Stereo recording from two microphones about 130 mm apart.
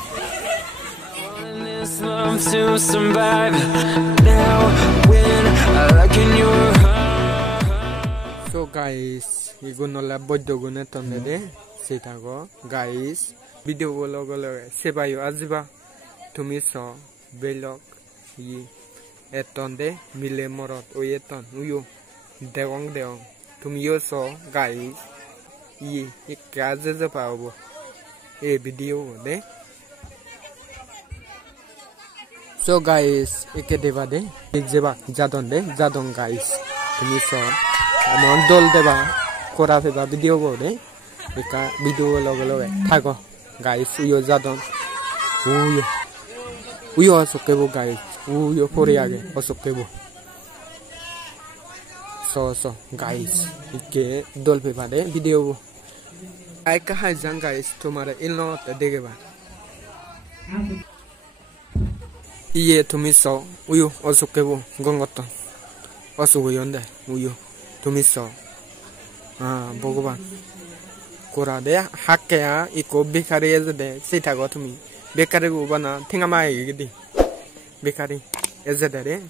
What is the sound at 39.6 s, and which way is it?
A man's voice, 35° right (ahead or behind).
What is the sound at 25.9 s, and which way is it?
Speech, 20° right (ahead or behind).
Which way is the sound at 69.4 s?
30° right (ahead or behind).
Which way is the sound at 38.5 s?
35° right (ahead or behind).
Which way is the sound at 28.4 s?
25° right (ahead or behind).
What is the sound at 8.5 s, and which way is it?
Speech, 40° right (ahead or behind).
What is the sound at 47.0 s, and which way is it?
Speech, 35° right (ahead or behind).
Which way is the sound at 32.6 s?
45° right (ahead or behind).